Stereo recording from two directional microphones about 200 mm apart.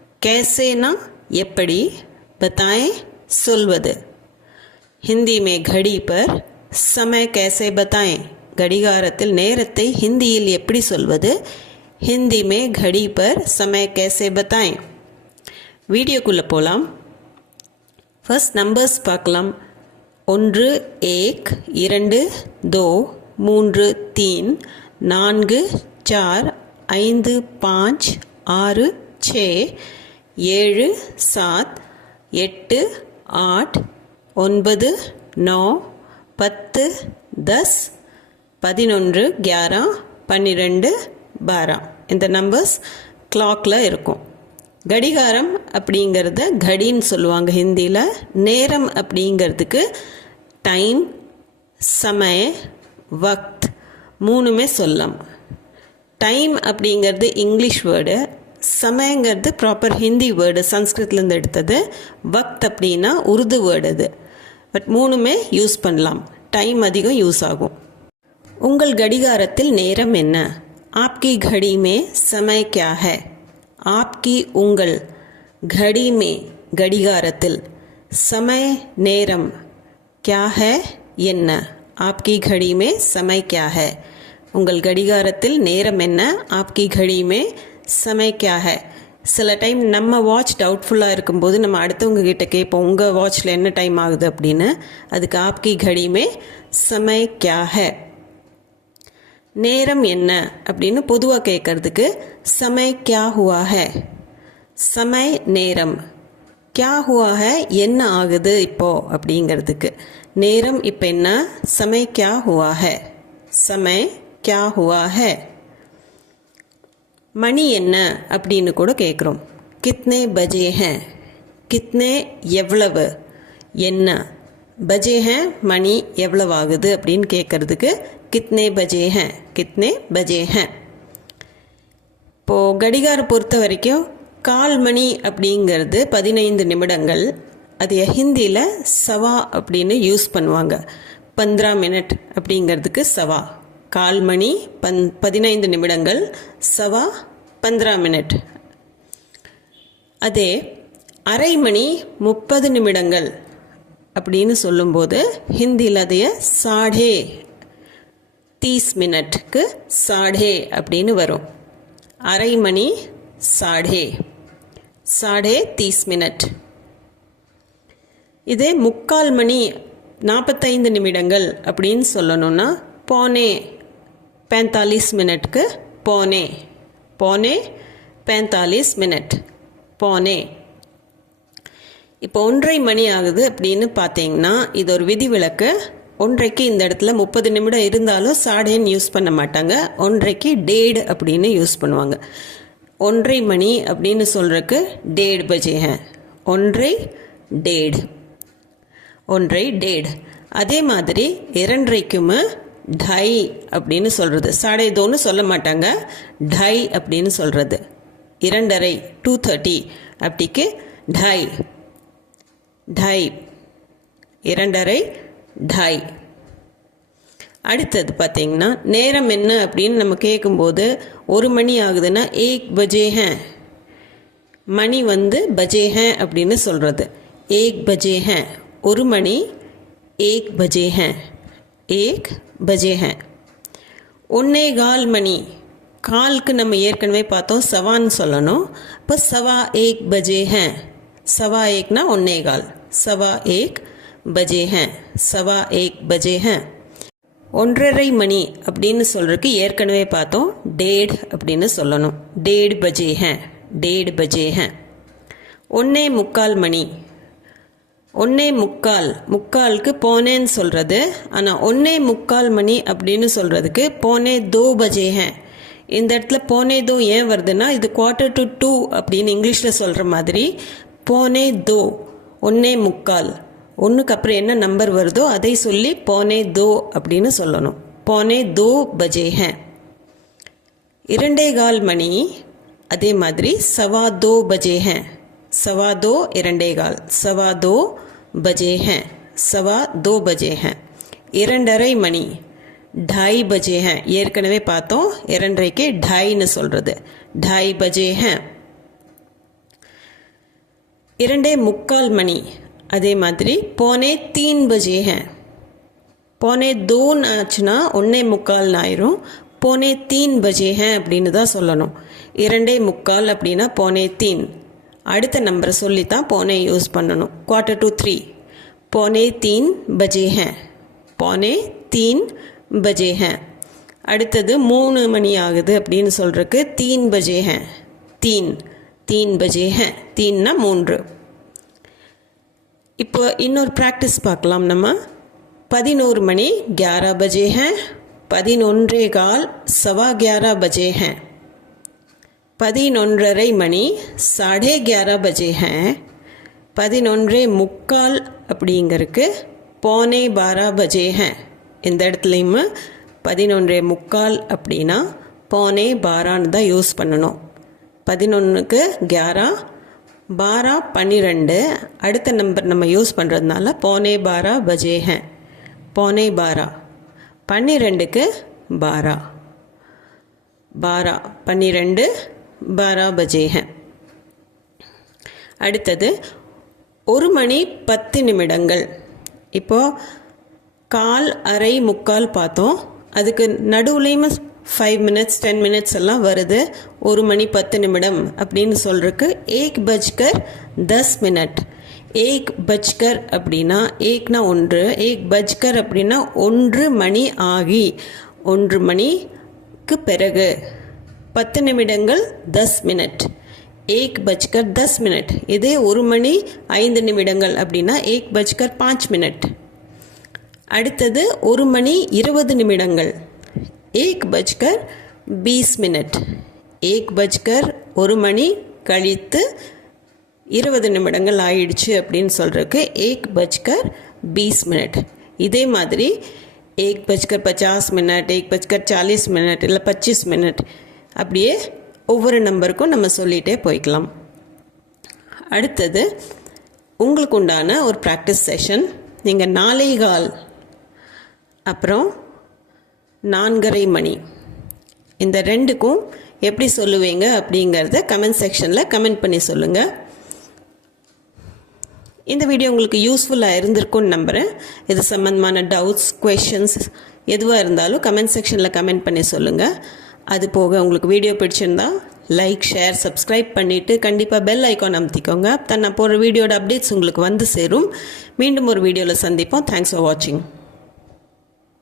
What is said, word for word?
कैसेना एप्पड़ी बताएं सोल्वदु। हिंदी में घड़ी पर समय कैसे बताएं। घड़िगारत्तिल नेरत्ते हिंदियिल एप्पड़ी सोल्वदु। हिंदी में घड़ी पर समय कैसे बताएं। वीडियोக்குள்ள போலாம்। फर्स्ट नंबर्स பார்க்கலாம்। ஒன்று एक, இரண்டு दो, மூன்று तीन, நான்கு चार, ஐந்து पाँच, ஆறு छः, ஏழு सात, எட்டு आठ, ஒன்பது नौ, பத்து दस, பதினொன்று ग्यारह, பன்னிரெண்டு बारह। இந்த நம்பர்ஸ் கிளாக்ல இருக்கும்। கடிகாரம் அப்படிங்கிறத घड़ीன்னு சொல்லுவாங்க ஹிந்தியில்। நேரம் அப்படிங்கிறதுக்கு டைம், समय, वक्त மூணுமே சொல்லலாம்। டைம் அப்படிங்கிறது English word, சமயங்கிறது proper Hindi word, சன்ஸ்கிருத்லேருந்து எடுத்தது। வக்த் அப்படின்னா உருது வேர்டு அது, பட் மூணுமே யூஸ் பண்ணலாம்। டைம் அதிகம் யூஸ் ஆகும்। உங்கள் கடிகாரத்தில் நேரம் என்ன? आपकी घड़ी में समय क्या है? आपकी உங்கள் घड़ी में கடிகாரத்தில் समय நேரம் क्या है என்ன? आपकी घड़ी में समय क्या है? உங்கள் கடிகாரத்தில் நேரம் என்ன? आपकी घड़ी में समय क्या है? சில டைம் நம்ம வாட்ச் டவுட்ஃபுல்லாக இருக்கும்போது நம்ம அடுத்தவங்க கிட்ட கேட்போம், உங்கள் வாட்சில் என்ன டைம் ஆகுது அப்படின்னு। அதுக்கு आपकी घड़ी में समय क्या है। நேரம் என்ன அப்படின்னு பொதுவாக கேட்கறதுக்கு समय क्या हुआ है। समय நேரம், क्या हुआ है என்ன ஆகுது இப்போ அப்படிங்கிறதுக்கு। நேரம் இப்போ என்ன? समय क्या हुआ है। समय क्या हुआ है। மணி என்ன அப்படின்னு கூட கேட்குறோம்। कितने बजे हैं। कितने எவ்வளவு, என்ன, बजे हैं மணி எவ்வளவு ஆகுது அப்படின்னு கேட்கறதுக்கு कितने बजे हैं। कितने बजे हैं। இப்போது கடிகாரம் பொறுத்த வரைக்கும் கால் மணி அப்படிங்கிறது பதினைந்து நிமிடங்கள்। அது ஹிந்தியில் சவா அப்படின்னு யூஸ் பண்ணுவாங்க। பந்திரா மினிட் அப்படிங்கிறதுக்கு சவா। கால் மணி பன் பதினைந்து நிமிடங்கள், சவா பந்திரா மினிட்। அதே அரை மணி முப்பது நிமிடங்கள் அப்படின்னு சொல்லும்போது ஹிந்தியில் அதைய சாடே तीस मिनटக்கு साढ़े அப்படின்னு வரும்। அரை மணி साढ़े, साढ़े तीस मिनट। இதே முக்கால் மணி நாற்பத்தைந்து நிமிடங்கள் அப்படின்னு சொல்லணும்னா पौने पैंतालीस मिनटக்கு पौने, पौने पैंतालीस मिनट, पौने। இப்போ ஒன்றரை மணி ஆகுது அப்படின்னு பார்த்தீங்கன்னா இது ஒரு விதிவிலக்கு। ஒன்றைக்கு இந்த இடத்துல முப்பது நிமிடம் இருந்தாலும் சாடேன்னு யூஸ் பண்ண மாட்டாங்க। ஒன்றைக்கு டேட் அப்படின்னு யூஸ் பண்ணுவாங்க। ஒன்றரை மணி அப்படின்னு சொல்கிறதுக்கு டேட் பஜே ஹே, ஒன்றை டேட், ஒன்றை டேட்। அதே மாதிரி இரண்டரைக்குமே டை அப்படின்னு சொல்கிறது, சாடே தோன்னு சொல்ல மாட்டாங்க, டை அப்படின்னு சொல்கிறது। இரண்டரை டூ தேர்ட்டி அப்படிக்கு டை, டை, இரண்டரை ढाई। அடுத்தது பார்த்தீங்கன்னா நேரம் என்ன அப்படின்னு நம்ம கேட்கும்போது ஒரு மணி ஆகுதுன்னா एक बजे हैं, மணி வந்து बजे हैं அப்படின்னு சொல்கிறது। एक बजे हैं ஒரு மணி, एक बजे हैं, एक बजे हैं। ஒன்னே கால் மணி, காலுக்கு நம்ம ஏற்கனவே பார்த்தோம் சவான்னு சொல்லணும்। இப்போ सवा एक बजे हैं, सवा एकனா ஒன்னே கால், सवा एक बजे हैं, सवा एक बजे हैं। ஒன்றரை மணி அப்படின்னு சொல்கிறதுக்கு ஏற்கனவே பார்த்தோம் டேட் அப்படின்னு சொல்லணும்। डेढ़ बजे हैं, डेढ़ बजे हैं। ஒன்னே முக்கால் மணி. ஒன்னே முக்கால், முக்காலுக்கு போனேன்னு சொல்கிறது. ஆனால் ஒன்னே முக்கால் மணி அப்படின்னு சொல்கிறதுக்கு போனே தோ பஜே ஹேன். இந்த இடத்துல போனே தோ ஏன் வருதுன்னா, இது குவார்ட்டர் டு டூ அப்படின்னு இங்கிலீஷில் சொல்கிற மாதிரி போனே தோ, ஒன்னே முக்கால். ஒன்றுக்கு அப்புறம் என்ன நம்பர் வருதோ அதை சொல்லி போனே தோ அப்படின்னு சொல்லணும். போனே தோ பஜே ஹேன். இரண்டே கால் மணி, அதே மாதிரி சவா தோ பஜே ஹேன். சவா தோ இரண்டே கால், சவா தோ பஜே ஹேன், சவா தோ பஜே ஹேன். இரண்டரை மணி, ढाई बजे हैं. ஏற்கனவே பார்த்தோம் இரண்டரைக்கு ढाईன்னு சொல்கிறது. ढाई बजे हैं. இரண்டே முக்கால் மணி, அதே மாதிரி पौने तीन बजे हैं. पौने दो ஆச்சுன்னா ஒன்னே முக்கால் ஆயிரும். पौने तीन बजे हैं அப்படின்னு தான் சொல்லணும். இரண்டே முக்கால் அப்படின்னா पौने तीन. அடுத்த நம்பரை சொல்லி தான் पौने யூஸ் பண்ணணும். குவார்ட்டர் டு த்ரீ, पौने तीन बजे हैं. पौने तीन बजे हैं. அடுத்தது மூணு மணி ஆகுது அப்படின்னு சொல்கிறதுக்கு तीन बजे हैं. तीन, तीन बजे हैं. तीनனா மூன்று. இப்போ இன்னொரு ப்ராக்டிஸ் பார்க்கலாம் நம்ம. பதினோரு மணி, ग्यारह बजे हैं. பதினொன்றே கால், सवा ग्यारह बजे हैं. பதினொன்றரை மணி, साढ़े ग्यारह बजे हैं. பதினொன்றே முக்கால் அப்படிங்கிறதுக்கு पौने बारह बजे हैं. இந்த இடத்துலையும் பதினொன்றே முக்கால் அப்படின்னா पौने बारहன்னு தான் யூஸ் பண்ணணும். பதினொன்றுக்கு ग्यारह, बारह பன்னிரெண்டு. அடுத்த நம்பர் நம்ம யூஸ் பண்ணுறதுனால पौने बारह बजे हैं. पौने बारह. பன்னிரெண்டுக்கு बारह, बारह பன்னிரெண்டு, बारह बजे हैं. அடுத்தது ஒரு மணி பத்து நிமிடங்கள். இப்போது கால், அரை, முக்கால் பார்த்தோம். அதுக்கு நடுவுலையும் ஃபைவ் மினிட்ஸ் டென் மினிட்ஸ் எல்லாம் வருது. ஒரு மணி பத்து நிமிடம் அப்படின்னு சொல்கிறதுக்கு ஏக் பஜ்கர் தஸ் மினிட். ஏக் பஜ்கர் அப்படின்னா ஏக்னா ஒன்று, ஏக் பஜ்கர் அப்படின்னா ஒன்று மணி ஆகி, ஒன்று மணிக்கு பிறகு. பத்து நிமிடங்கள் தஸ் மினிட். ஏக் பஜ்கர் தஸ் மினிட். இதே ஒரு மணி ஐந்து நிமிடங்கள் அப்படின்னா ஏக் பஜ்கர் பாஞ்ச் மினிட். அடுத்தது ஒரு மணி இருபது நிமிடங்கள். ஏக் பஜ்கர் பீஸ் மினிட். ஏக் பஜ்கர் ஒரு மணி கழித்து இருபது நிமிடங்கள் ஆயிடுச்சு அப்படின்னு சொல்கிறதுக்கு ஏக் பஜ்கர் பீஸ் மினிட். இதே மாதிரி ஏக் பஜ்கர் பச்சாஸ் மினிட், ஏக் பஜ்கர் சாलीस மினிட், இல்லை பच्चीस மினிட், அப்படியே ஒவ்வொரு நம்பருக்கும் நம்ம சொல்லிகிட்டே போய்க்கலாம். அடுத்தது உங்களுக்கு உண்டான ஒரு ப்ராக்டிஸ் செஷன். நீங்கள் நாலே கால், அப்புறம் நான்கரை மணி, இந்த ரெண்டுக்கும் எப்படி சொல்லுவீங்க அப்படிங்கிறத கமெண்ட் செக்ஷனில் கமெண்ட் பண்ணி சொல்லுங்கள். இந்த வீடியோ உங்களுக்கு யூஸ்ஃபுல்லாக இருந்திருக்கும்னு நம்புகிறேன். இது சம்மந்தமான டவுட்ஸ், குவெஷன்ஸ் எதுவாக இருந்தாலும் கமெண்ட் செக்ஷனில் கமெண்ட் பண்ணி சொல்லுங்கள். அது போக உங்களுக்கு வீடியோ பிடிச்சிருந்தா லைக், ஷேர், சப்ஸ்கிரைப் பண்ணிவிட்டு கண்டிப்பாக பெல் ஐக்கான் அமுத்திக்கோங்க. தான் நான் போகிற வீடியோட அப்டேட்ஸ் உங்களுக்கு வந்து சேரும். மீண்டும் ஒரு வீடியோவில் சந்திப்போம். தேங்க்ஸ் ஃபார் வாட்சிங்.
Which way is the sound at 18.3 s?
45° left (ahead or behind).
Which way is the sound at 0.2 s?
50° left (ahead or behind).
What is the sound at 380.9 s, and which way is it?
A woman's voice, 45° left (ahead or behind).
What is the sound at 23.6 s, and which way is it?
A woman's voice, 45° left (ahead or behind).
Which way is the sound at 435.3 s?
45° left (ahead or behind).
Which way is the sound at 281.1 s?
45° left (ahead or behind).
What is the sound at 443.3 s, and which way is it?
Speech, 45° left (ahead or behind).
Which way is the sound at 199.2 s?
45° left (ahead or behind).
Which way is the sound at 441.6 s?
45° left (ahead or behind).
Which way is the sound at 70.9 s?
45° left (ahead or behind).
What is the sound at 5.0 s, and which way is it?
A woman's voice, 50° left (ahead or behind).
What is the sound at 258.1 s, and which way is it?
Speech, 45° left (ahead or behind).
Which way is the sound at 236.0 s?
45° left (ahead or behind).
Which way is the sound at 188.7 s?
45° left (ahead or behind).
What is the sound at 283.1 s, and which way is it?
Speech, 50° left (ahead or behind).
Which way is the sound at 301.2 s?
45° left (ahead or behind).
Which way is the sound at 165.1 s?
45° left (ahead or behind).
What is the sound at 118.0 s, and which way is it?
A woman's voice, 50° left (ahead or behind).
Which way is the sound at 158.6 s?
45° left (ahead or behind).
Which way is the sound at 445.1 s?
45° left (ahead or behind).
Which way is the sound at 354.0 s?
45° left (ahead or behind).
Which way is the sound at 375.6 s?
45° left (ahead or behind).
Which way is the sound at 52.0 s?
50° left (ahead or behind).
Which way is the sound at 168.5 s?
45° left (ahead or behind).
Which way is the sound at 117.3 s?
45° left (ahead or behind).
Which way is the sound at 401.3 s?
45° left (ahead or behind).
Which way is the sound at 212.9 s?
50° left (ahead or behind).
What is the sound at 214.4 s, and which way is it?
Speech, 45° left (ahead or behind).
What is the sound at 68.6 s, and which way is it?
Speech, 40° left (ahead or behind).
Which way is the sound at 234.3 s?
45° left (ahead or behind).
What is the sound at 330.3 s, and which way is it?
A woman's voice, 45° left (ahead or behind).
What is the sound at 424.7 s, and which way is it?
Speech, 45° left (ahead or behind).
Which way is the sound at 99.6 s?
50° left (ahead or behind).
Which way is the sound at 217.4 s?
45° left (ahead or behind).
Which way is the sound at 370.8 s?
45° left (ahead or behind).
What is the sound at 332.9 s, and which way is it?
A woman's voice, 50° left (ahead or behind).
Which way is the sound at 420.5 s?
45° left (ahead or behind).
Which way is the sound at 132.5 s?
45° left (ahead or behind).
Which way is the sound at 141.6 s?
45° left (ahead or behind).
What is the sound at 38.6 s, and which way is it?
A woman's voice, 45° left (ahead or behind).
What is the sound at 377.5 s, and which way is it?
A woman's voice, 45° left (ahead or behind).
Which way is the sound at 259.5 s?
45° left (ahead or behind).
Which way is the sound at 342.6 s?
45° left (ahead or behind).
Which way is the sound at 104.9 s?
45° left (ahead or behind).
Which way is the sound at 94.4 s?
45° left (ahead or behind).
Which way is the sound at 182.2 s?
45° left (ahead or behind).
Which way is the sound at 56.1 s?
45° left (ahead or behind).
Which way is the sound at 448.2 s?
45° left (ahead or behind).